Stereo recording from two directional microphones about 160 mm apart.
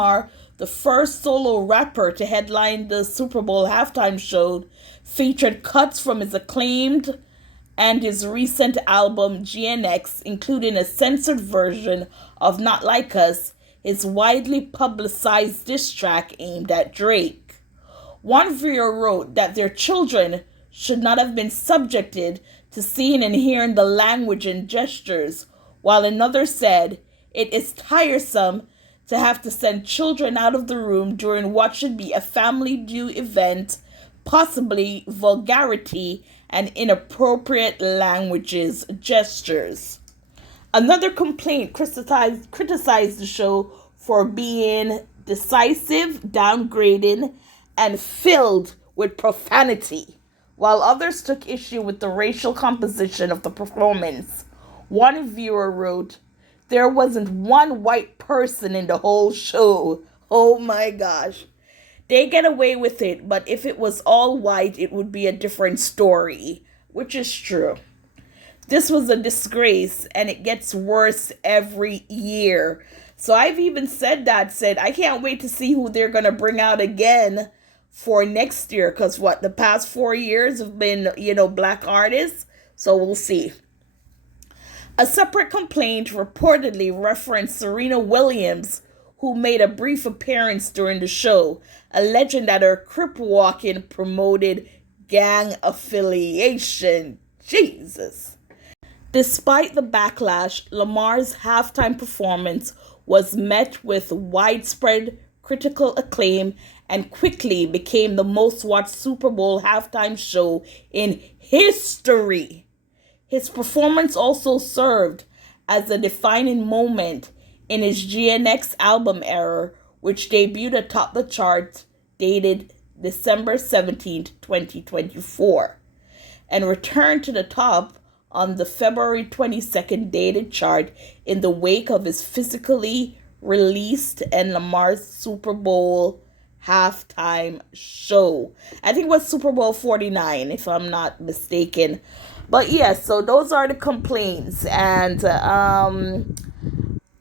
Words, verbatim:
the first solo rapper to headline the Super Bowl halftime show, featured cuts from his acclaimed and his recent album G N X, including a censored version of Not Like Us, his widely publicized diss track aimed at Drake. One viewer wrote that their children should not have been subjected to seeing and hearing the language and gestures, while another said, "It is tiresome to have to send children out of the room during what should be a family due event, possibly vulgarity and inappropriate languages, gestures." Another complaint criticized, criticized the show for being decisive, downgrading, and filled with profanity, while others took issue with the racial composition of the performance. One viewer wrote, "There wasn't one white person in the whole show. Oh my gosh. They get away with it, but if it was all white, it would be a different story," which is true. This was a disgrace, and it gets worse every year. So I've even said that, said, I can't wait to see who they're going to bring out again for next year, because what, the past four years have been, you know, black artists, so we'll see. A separate complaint reportedly referenced Serena Williams, who made a brief appearance during the show, alleging that her crip walking promoted gang affiliation. Jesus. Despite the backlash, Lamar's halftime performance was met with widespread critical acclaim and quickly became the most watched Super Bowl halftime show in history. His performance also served as a defining moment in his G N X album era, which debuted atop the charts dated December seventeenth, twenty twenty-four, and returned to the top on the February twenty-second dated chart in the wake of his physically released and Lamar's Super Bowl halftime show. I think it was Super Bowl forty-nine, if I'm not mistaken. But yes, so those are the complaints. And um,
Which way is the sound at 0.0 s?
35° right (ahead or behind).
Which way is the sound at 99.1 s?
40° right (ahead or behind).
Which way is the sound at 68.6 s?
50° right (ahead or behind).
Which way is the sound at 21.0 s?
40° right (ahead or behind).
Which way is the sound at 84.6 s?
50° right (ahead or behind).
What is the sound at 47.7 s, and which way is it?
A woman's voice, 35° right (ahead or behind).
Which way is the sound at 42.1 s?
45° right (ahead or behind).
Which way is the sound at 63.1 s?
50° right (ahead or behind).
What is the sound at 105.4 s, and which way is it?
Speech, 40° right (ahead or behind).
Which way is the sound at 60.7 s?
50° right (ahead or behind).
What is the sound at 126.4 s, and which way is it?
Speech, 35° right (ahead or behind).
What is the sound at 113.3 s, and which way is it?
Speech, 35° right (ahead or behind).